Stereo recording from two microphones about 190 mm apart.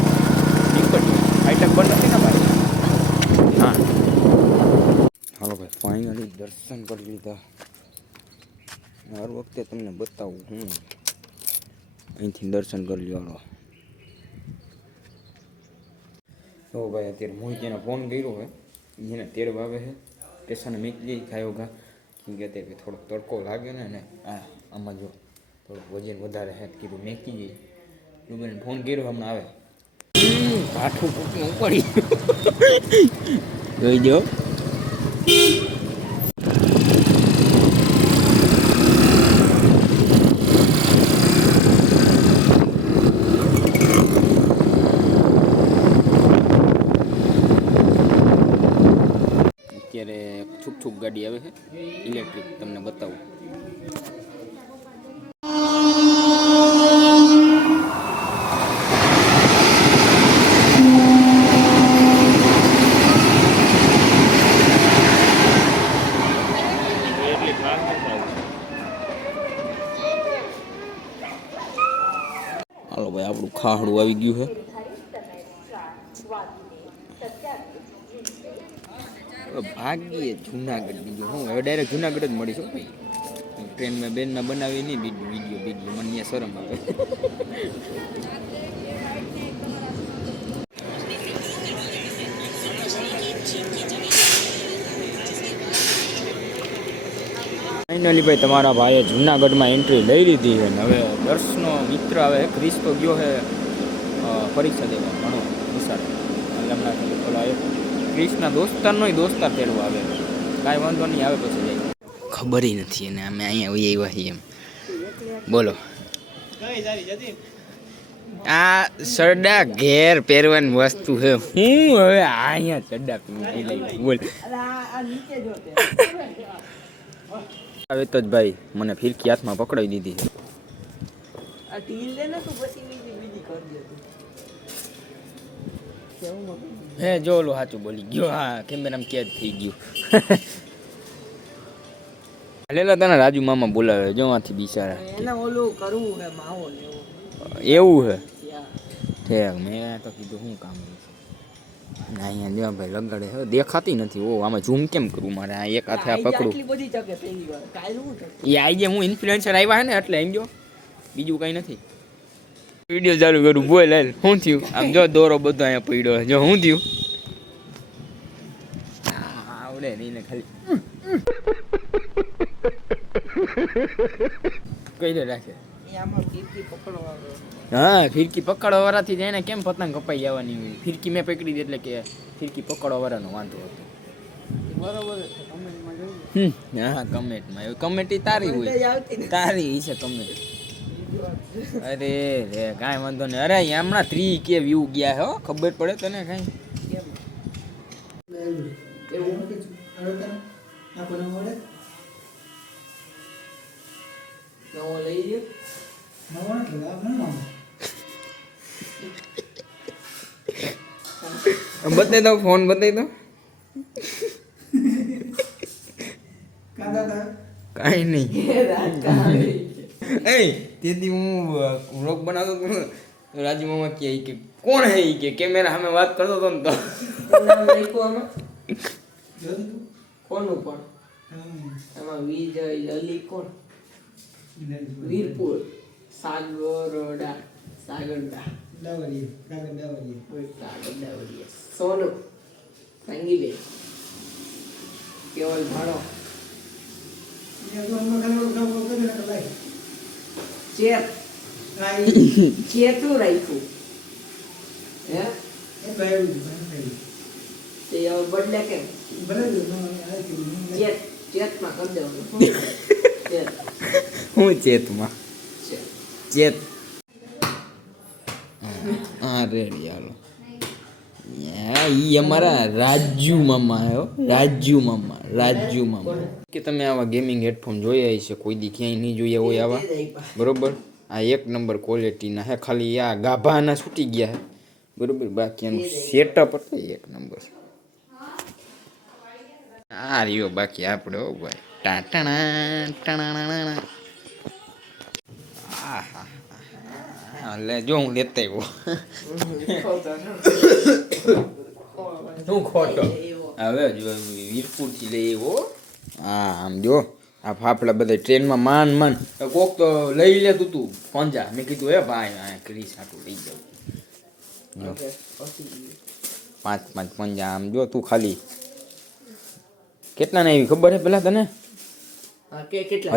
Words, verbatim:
Item બંધ નથી ને ભાઈ? હા હાલો ભાઈ, ફાઇનલી દર્શન કરી લીધા. હર વખતે તમને બતાવું હું અહીંથી દર્શન કરી લ્યો. તો ભાઈ અત્યારે મોહિતજીને ફોન કર્યો હોય, એને તેડવા આવે છે સ્ટેશને નીકળી ખાયો ઘા, કેમ કે અત્યારે થોડોક તડકો લાગે ને ને આ આમાં જો થોડુંક વજન વધારે છે, કીધું મેકી જઈએ. રૂબેન ફોન કર્યો હમણાં આવે. કાઠું પૂકનું ઉપાડી જોઈ જો. અત્યારે છૂક છૂક ગાડી આવે છે ઇલેક્ટ્રિક, તમને બતાવું. હાલો ભાઈ, આપણું ખાહડું આવી ગયું છે. ભાગીએ જુનાગઢ બીજું હું હવે ડાયરેક્ટ જુનાગઢ જ મળીશું ભાઈ. ટ્રેનમાં બેનમાં બનાવી નહીં બીજું વિડીયો બીજું મને ત્યાં શરમ આવે. ફાઇનલી ભાઈ તમારા ભાઈએ જુનાગઢમાં એન્ટ્રી લઈ લીધી છે ને હવે દર્શનો મિત્ર આવે. ક્રિસ તો ગયો છે પરીક્ષા દેવા ઘણો વિશાળ, એટલે હમણાં બોલાવે. ક્રિસના દોસ્તારનો દોસ્તાર તેડવા આવે, કાંઈ વાંધો નહીં આવે પછી જાય. ખબર નથી એને અમે અહીંયા આવ્યા છીએ એમ. બોલો આ સરડા ઘેર પહેરવાની વસ્તુ છે. હું હવે અહીંયા સરડા પી લઈ બોલ. હવે તો જ ભાઈ મને ફિરકી હાથમાં પકડાવી દીધી છે. હે જો ઓલું સાચું બોલી ગયો. હા કેમેરામાં કેદ થઈ ગયું. લેલા તને રાજુ મામા બોલાવે જો આથી બિચારા. એને ઓલું કરવું હે માવો લેવો. એવું હે ઠેક મેં તો કીધું શું કામ ના અહીંયા જો ભાઈ લગાડે દેખાતી નથી. ઓ આમાં ઝૂમ કેમ કરું મારે? આ એક હાથે આ પકડું. એ આજે હું ઇન્ફ્લુએન્સર આવ્યા હે ને એટલે એમ જો, બીજું કંઈ નથી. વિડીયો ચાલુ કરું. બોલ હાલ, શું થયું? આમ જો દોરો બધો અહીંયા પડ્યો. જો શું થયું? આવડે નહીં ને ખાલી કઈ દે રાખે. હા, ફિરકી પકડવા વાળાથી જઈને કેમ પતંગ કપાઈ જવાની હોય? ફિરકી મેં પકડી દે એટલે કે ફિરકી પકડવા વાળાનો વાંધો હતો. બરોબર. હમ હા, કમેન્ટમાં કમેન્ટ તારી હોય, તારી છે કમેન્ટ. અરે રે કાંઈ વાંધો નહીં. અરે હમણાં થ્રી કે વ્યૂ ગયા હો, ખબર પડે તને કાંઈ? બતાવી દો, ફોન બતાવી દો. કાંઈ નહીં. તેથી હું વ્લોગ બનાવતો હતો. રાજુ મામા કે કોણ હે કે કેમેરા સામે વાત કરતો હતો ને તો કોનું પણ એમાં વિજય અલી કોણ વીરપુર સાગરોડા સાગરડા દાવરી સાગર દાવરી સાગર દાવરી સોનુ સંગીબે કેવલ ભાડો ચેર ચેતું રાખ્યું હે તે બદલે કેમ ચેત ચેતમાં કરી દેવાનું. હું ચેતમાં ચેત હા રેડી હાલો. ઈ અમારા રાજુ મામા આવ્યો. રાજુ મામા રાજુ મામા કે તમે આવા ગેમિંગ હેડફોન જોયા હશે, કોઈ દી ક્યાંય નહીં જોયા હોય આવા, બરોબર? આ એક નંબર ક્વોલિટીના હે. ખાલી આ ગાભાના છૂટી ગયા હે, બરોબર? બાકી એનું સેટઅપ એટલે એક નંબર. આ રહ્યો બાકી આપણે હો ભાઈ. ટાટણા ટાણા હા હા લે જો હું લેતા આવ્યો. શું ખોટો? હવે જો વીરપુરથી લઈ આવ્યો. હા આમ જો આ ફાફડા બધા ટ્રેનમાં માન માન કોક તો લઈ લેતું તું પંજા. મેં કીધું હે ભાઈ આ ક્રીસ આટલું લઈ જાઉં. પાંચ પાંચ પંજા આમ જો તું ખાલી કેટલા ને આવી ખબર હે પેલા તને? કેટલા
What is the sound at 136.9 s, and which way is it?
Speech, centre (ahead or behind).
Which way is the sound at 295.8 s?
5° left (ahead or behind).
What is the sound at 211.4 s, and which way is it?
Speech, 10° left (ahead or behind).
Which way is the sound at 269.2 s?
30° left (ahead or behind).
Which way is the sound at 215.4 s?
10° left (ahead or behind).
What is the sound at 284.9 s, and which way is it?
Speech, 10° left (ahead or behind).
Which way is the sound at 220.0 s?
5° left (ahead or behind).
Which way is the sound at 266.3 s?
10° left (ahead or behind).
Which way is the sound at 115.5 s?
Centre (ahead or behind).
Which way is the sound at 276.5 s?
5° left (ahead or behind).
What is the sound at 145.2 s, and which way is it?
Speech, 15° left (ahead or behind).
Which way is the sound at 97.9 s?
20° left (ahead or behind).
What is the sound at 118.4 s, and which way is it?
Speech, centre (ahead or behind).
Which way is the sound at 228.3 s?
5° left (ahead or behind).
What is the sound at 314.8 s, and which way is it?
Speech, 10° left (ahead or behind).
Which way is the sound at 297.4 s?
5° left (ahead or behind).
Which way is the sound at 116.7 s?
55° left (ahead or behind).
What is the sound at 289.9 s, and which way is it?
Speech, 25° left (ahead or behind).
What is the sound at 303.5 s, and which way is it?
A man's voice, centre (ahead or behind).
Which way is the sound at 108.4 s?
5° left (ahead or behind).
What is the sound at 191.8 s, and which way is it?
Speech, centre (ahead or behind).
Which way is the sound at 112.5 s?
Centre (ahead or behind).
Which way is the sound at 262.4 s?
30° left (ahead or behind).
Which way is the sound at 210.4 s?
5° left (ahead or behind).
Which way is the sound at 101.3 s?
10° left (ahead or behind).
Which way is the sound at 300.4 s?
5° left (ahead or behind).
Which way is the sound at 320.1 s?
5° left (ahead or behind).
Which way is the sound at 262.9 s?
15° left (ahead or behind).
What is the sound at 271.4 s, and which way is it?
A man's voice, 30° left (ahead or behind).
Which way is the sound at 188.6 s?
55° right (ahead or behind).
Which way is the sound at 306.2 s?
35° left (ahead or behind).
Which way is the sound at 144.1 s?
25° left (ahead or behind).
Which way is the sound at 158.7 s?
Centre (ahead or behind).